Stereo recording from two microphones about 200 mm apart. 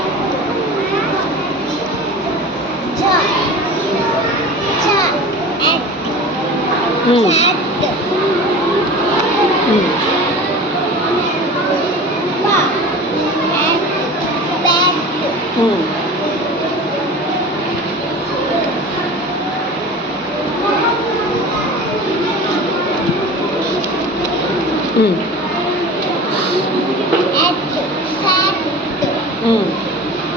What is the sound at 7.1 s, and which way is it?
Speech, 30° left (ahead or behind).